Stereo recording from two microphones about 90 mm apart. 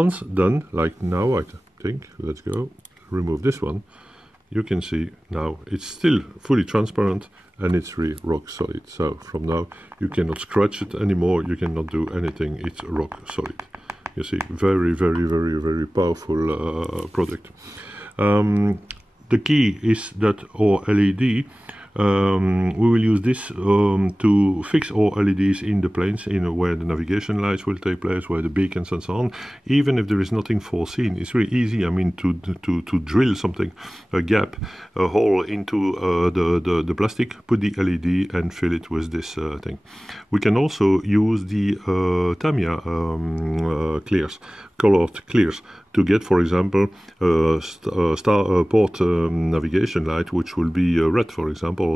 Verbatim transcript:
done, like now, I think. Let's go, remove this one. You can see now it's still fully transparent and it's really rock solid. So from now you cannot scratch it anymore, you cannot do anything, it's rock solid. You see, very, very, very, very powerful uh, product. Um, the key is that our L E D, um, we will use this um, to fix all L E Ds in the planes, in where the navigation lights will take place, where the beacons and so on. Even if there is nothing foreseen, it's really easy. I mean, to to to drill something, a gap, a hole into uh, the, the the plastic, put the L E D and fill it with this uh, thing. We can also use the uh, Tamiya um, uh, clears, colored clears, to get, for example, a st uh, star uh, port um, navigation light, which will be uh, red, for example.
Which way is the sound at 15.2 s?
45° right (ahead or behind).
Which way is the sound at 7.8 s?
35° right (ahead or behind).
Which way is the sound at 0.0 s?
15° right (ahead or behind).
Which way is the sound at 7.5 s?
20° right (ahead or behind).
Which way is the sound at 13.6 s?
30° right (ahead or behind).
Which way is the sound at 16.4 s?
10° right (ahead or behind).